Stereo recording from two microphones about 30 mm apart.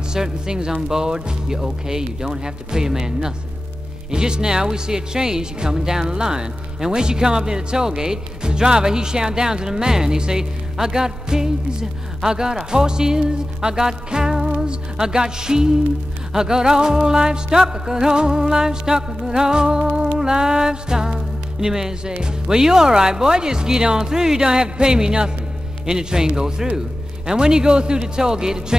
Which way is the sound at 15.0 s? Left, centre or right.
Right.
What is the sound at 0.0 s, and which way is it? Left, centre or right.
Speech, right.